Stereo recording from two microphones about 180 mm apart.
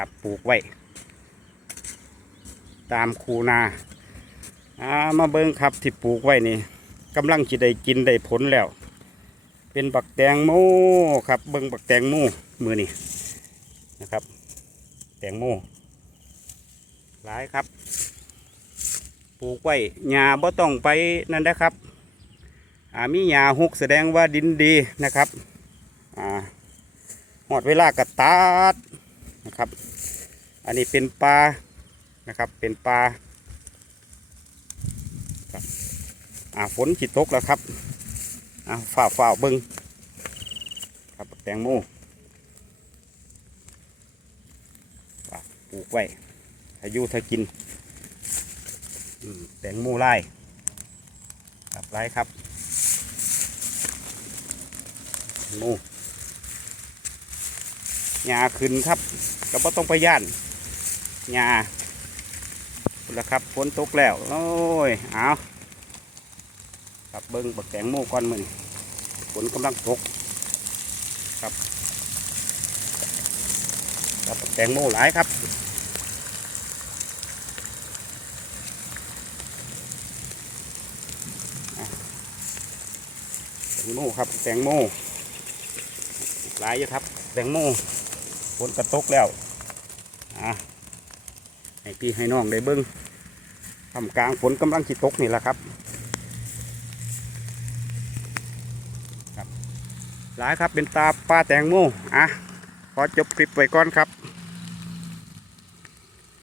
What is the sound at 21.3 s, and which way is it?
Speech, 10° right (ahead or behind).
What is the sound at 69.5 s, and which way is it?
Speech, 5° right (ahead or behind).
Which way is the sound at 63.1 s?
10° right (ahead or behind).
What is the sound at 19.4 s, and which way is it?
Speech, 10° right (ahead or behind).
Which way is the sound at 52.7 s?
60° left (ahead or behind).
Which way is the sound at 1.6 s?
65° left (ahead or behind).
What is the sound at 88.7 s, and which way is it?
Speech, 5° right (ahead or behind).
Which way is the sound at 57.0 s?
70° left (ahead or behind).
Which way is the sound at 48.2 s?
55° left (ahead or behind).